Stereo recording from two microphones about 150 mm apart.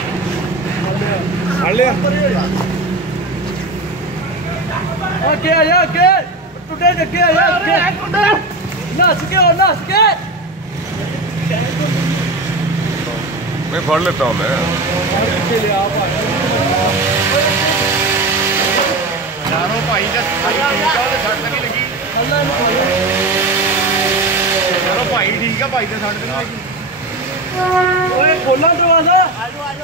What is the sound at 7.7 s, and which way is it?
Speech, 10° right (ahead or behind).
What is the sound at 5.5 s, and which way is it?
Speech, 90° left.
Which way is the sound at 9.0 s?
90° left.